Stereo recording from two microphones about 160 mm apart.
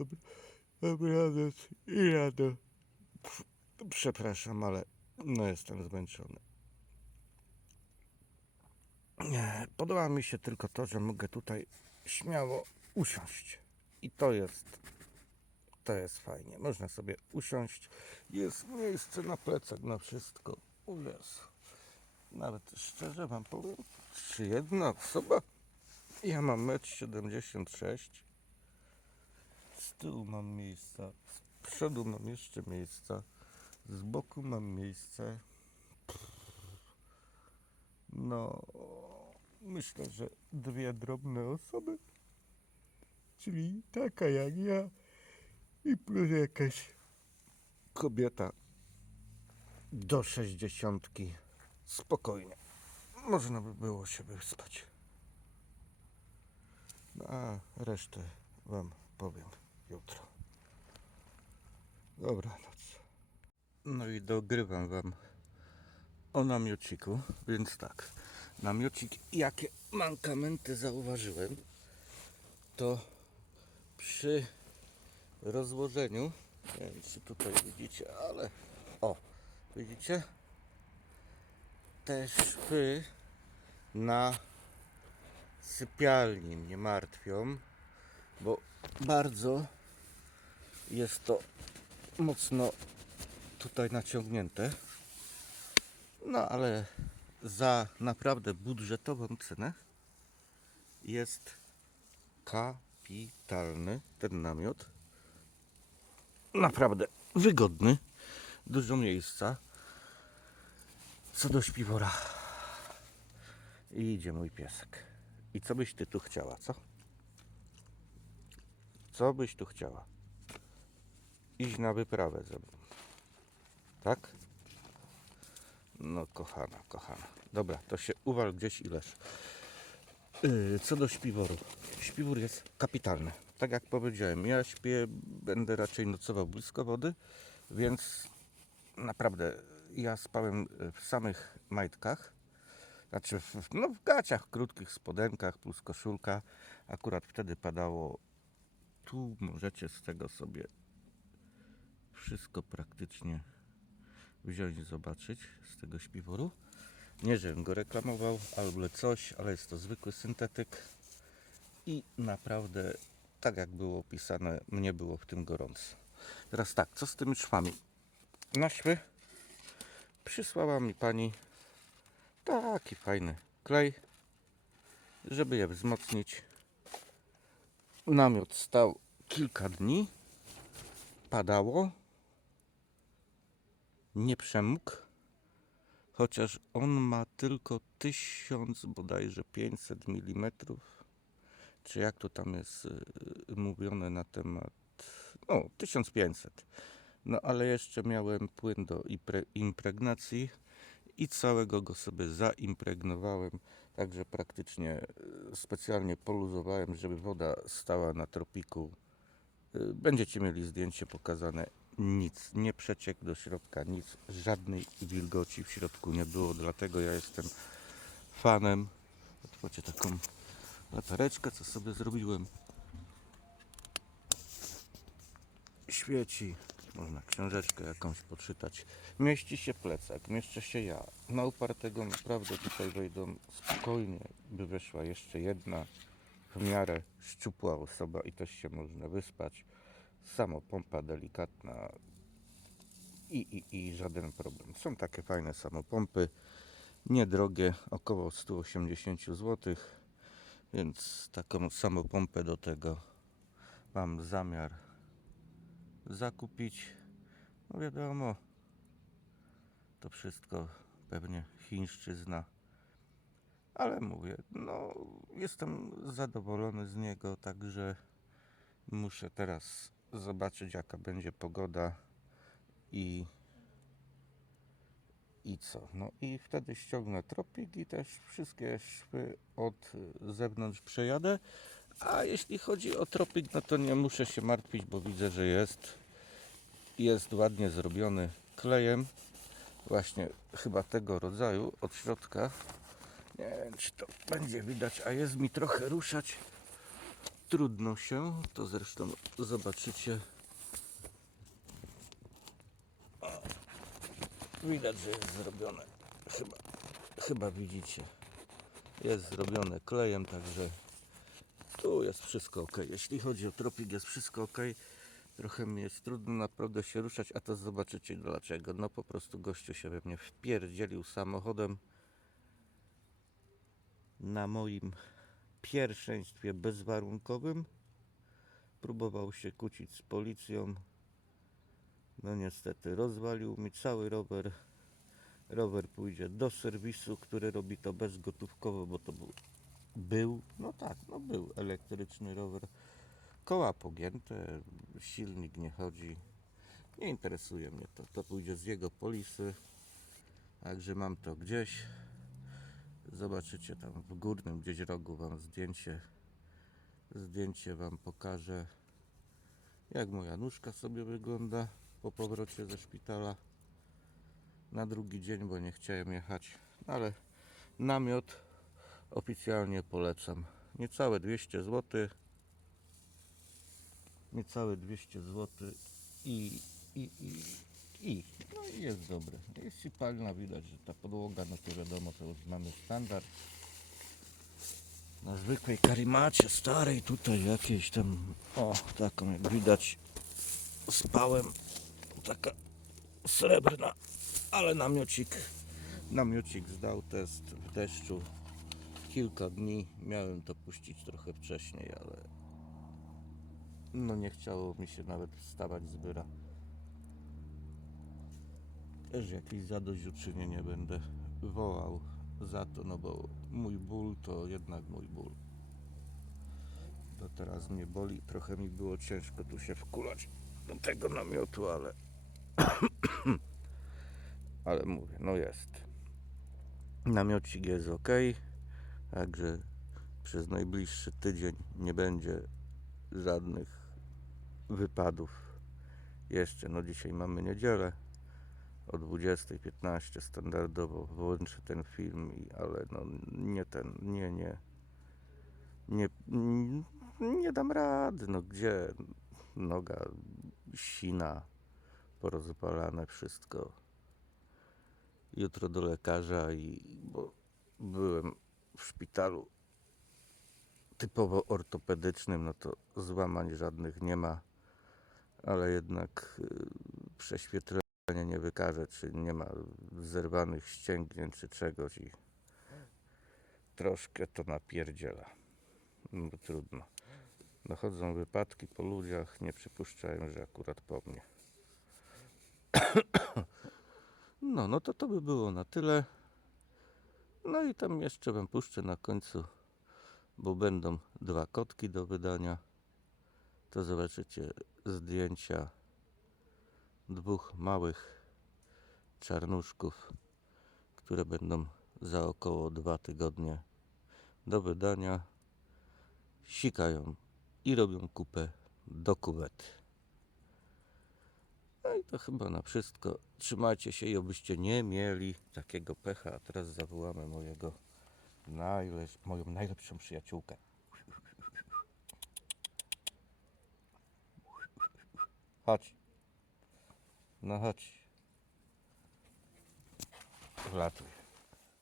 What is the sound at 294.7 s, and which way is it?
Speech, 5° right (ahead or behind).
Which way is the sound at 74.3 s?
5° right (ahead or behind).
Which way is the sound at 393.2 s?
45° left (ahead or behind).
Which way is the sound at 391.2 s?
35° left (ahead or behind).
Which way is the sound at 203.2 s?
30° left (ahead or behind).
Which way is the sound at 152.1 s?
5° left (ahead or behind).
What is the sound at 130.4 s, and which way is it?
Speech, 55° left (ahead or behind).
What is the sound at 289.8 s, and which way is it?
Speech, 30° left (ahead or behind).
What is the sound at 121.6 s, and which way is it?
Speech, 10° left (ahead or behind).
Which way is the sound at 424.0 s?
5° right (ahead or behind).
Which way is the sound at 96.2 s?
Centre (ahead or behind).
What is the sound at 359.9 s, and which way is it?
Speech, 25° left (ahead or behind).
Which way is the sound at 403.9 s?
20° left (ahead or behind).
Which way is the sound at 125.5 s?
Centre (ahead or behind).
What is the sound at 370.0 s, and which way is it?
Speech, 10° right (ahead or behind).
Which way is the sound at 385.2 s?
75° left (ahead or behind).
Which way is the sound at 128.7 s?
30° left (ahead or behind).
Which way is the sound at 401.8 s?
15° left (ahead or behind).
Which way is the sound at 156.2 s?
40° left (ahead or behind).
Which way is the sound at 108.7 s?
40° left (ahead or behind).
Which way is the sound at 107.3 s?
45° left (ahead or behind).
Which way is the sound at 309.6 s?
30° left (ahead or behind).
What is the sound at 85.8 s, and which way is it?
Speech, 15° right (ahead or behind).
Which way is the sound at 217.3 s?
20° left (ahead or behind).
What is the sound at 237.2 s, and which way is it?
Speech, 20° left (ahead or behind).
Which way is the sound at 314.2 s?
10° left (ahead or behind).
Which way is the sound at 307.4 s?
35° left (ahead or behind).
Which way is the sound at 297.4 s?
Centre (ahead or behind).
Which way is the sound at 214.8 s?
45° left (ahead or behind).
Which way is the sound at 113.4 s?
Centre (ahead or behind).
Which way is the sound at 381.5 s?
65° left (ahead or behind).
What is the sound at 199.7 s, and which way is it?
Speech, 60° left (ahead or behind).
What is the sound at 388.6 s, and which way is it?
Speech, 35° left (ahead or behind).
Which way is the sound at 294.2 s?
20° right (ahead or behind).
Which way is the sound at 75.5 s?
15° right (ahead or behind).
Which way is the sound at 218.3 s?
40° left (ahead or behind).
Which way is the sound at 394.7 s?
35° left (ahead or behind).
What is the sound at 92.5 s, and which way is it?
Speech, 15° right (ahead or behind).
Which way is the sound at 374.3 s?
25° left (ahead or behind).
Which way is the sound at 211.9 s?
50° left (ahead or behind).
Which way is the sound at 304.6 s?
35° left (ahead or behind).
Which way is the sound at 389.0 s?
50° left (ahead or behind).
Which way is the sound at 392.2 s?
45° left (ahead or behind).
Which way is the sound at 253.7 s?
15° left (ahead or behind).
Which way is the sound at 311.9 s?
35° left (ahead or behind).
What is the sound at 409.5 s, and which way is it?
Speech, 40° left (ahead or behind).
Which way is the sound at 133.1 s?
15° left (ahead or behind).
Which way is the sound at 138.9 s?
20° left (ahead or behind).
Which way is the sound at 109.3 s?
20° left (ahead or behind).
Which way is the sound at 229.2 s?
Centre (ahead or behind).